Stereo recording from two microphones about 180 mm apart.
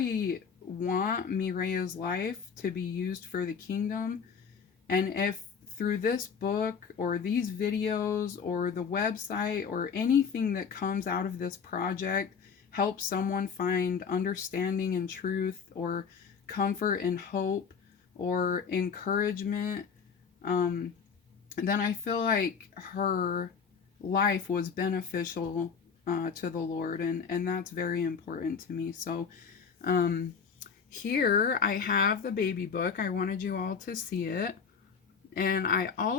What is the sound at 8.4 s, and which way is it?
Speech, 50° left (ahead or behind).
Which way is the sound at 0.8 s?
50° left (ahead or behind).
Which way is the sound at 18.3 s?
50° left (ahead or behind).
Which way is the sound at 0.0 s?
55° left (ahead or behind).